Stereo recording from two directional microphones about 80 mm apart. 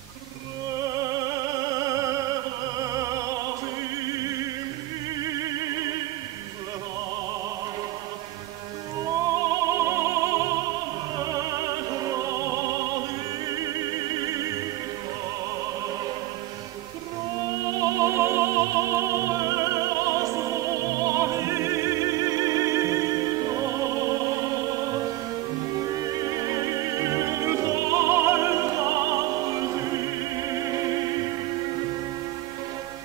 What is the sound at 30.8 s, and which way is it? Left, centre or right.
Music, right.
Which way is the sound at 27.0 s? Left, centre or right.
Right.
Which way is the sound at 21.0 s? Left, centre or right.
Right.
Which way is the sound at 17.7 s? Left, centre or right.
Right.